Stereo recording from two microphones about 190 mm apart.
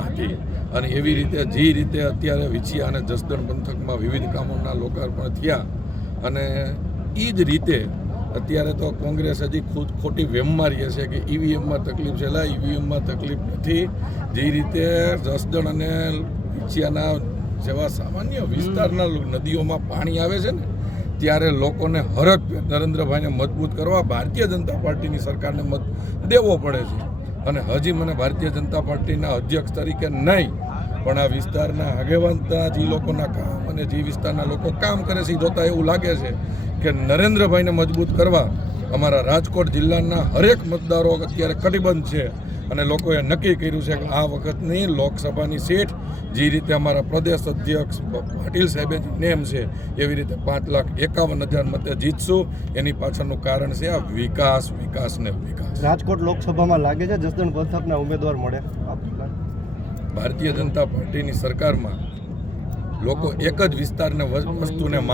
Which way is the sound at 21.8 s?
15° right (ahead or behind).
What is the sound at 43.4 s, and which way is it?
Speech, 15° right (ahead or behind).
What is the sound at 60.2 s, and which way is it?
Speech, 15° right (ahead or behind).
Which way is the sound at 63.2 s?
15° right (ahead or behind).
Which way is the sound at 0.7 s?
15° right (ahead or behind).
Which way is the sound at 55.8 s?
40° right (ahead or behind).